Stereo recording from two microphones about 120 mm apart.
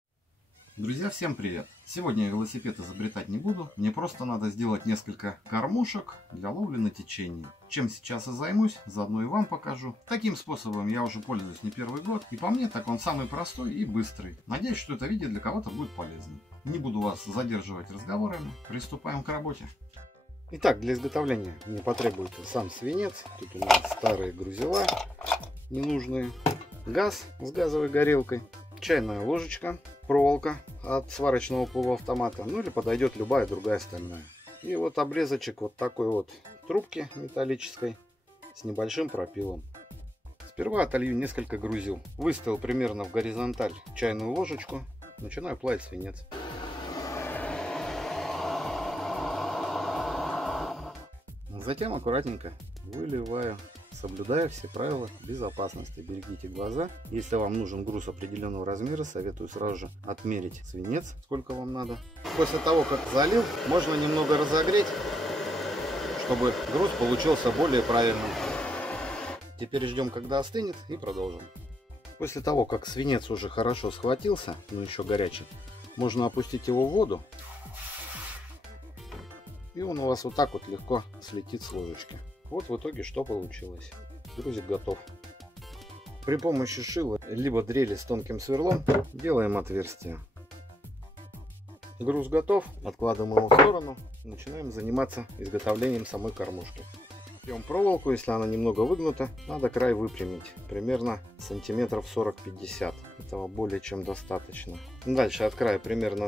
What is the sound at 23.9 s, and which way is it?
Speech, 10° right (ahead or behind).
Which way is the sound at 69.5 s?
45° right (ahead or behind).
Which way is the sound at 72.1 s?
25° left (ahead or behind).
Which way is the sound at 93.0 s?
20° left (ahead or behind).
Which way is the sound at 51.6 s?
55° right (ahead or behind).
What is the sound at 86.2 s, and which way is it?
Speech, 30° right (ahead or behind).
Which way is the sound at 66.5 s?
Centre (ahead or behind).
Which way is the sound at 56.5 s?
75° right (ahead or behind).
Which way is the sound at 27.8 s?
20° left (ahead or behind).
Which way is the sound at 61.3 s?
35° right (ahead or behind).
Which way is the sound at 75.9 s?
40° left (ahead or behind).